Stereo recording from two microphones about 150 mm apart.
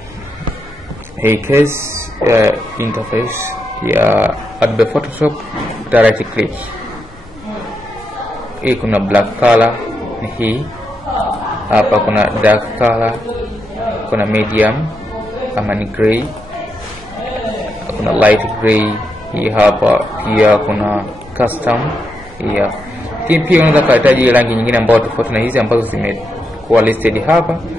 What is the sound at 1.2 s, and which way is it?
A man's voice, 15° right (ahead or behind).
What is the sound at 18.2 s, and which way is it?
A man's voice, 10° right (ahead or behind).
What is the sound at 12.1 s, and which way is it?
A man's voice, 10° right (ahead or behind).